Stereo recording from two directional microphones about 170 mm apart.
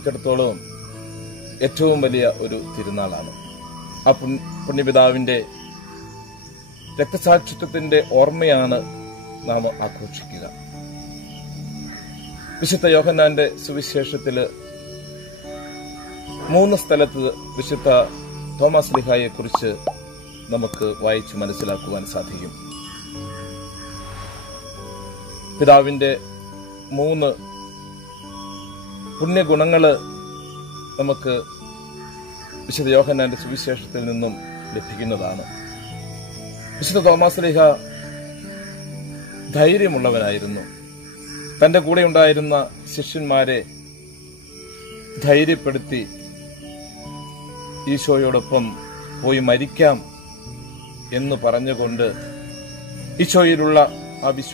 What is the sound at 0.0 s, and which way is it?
Speech, 70° left (ahead or behind).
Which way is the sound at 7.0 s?
70° left (ahead or behind).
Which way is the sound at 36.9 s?
70° left (ahead or behind).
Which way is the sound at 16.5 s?
65° left (ahead or behind).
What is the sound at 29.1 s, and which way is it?
Speech, 75° left (ahead or behind).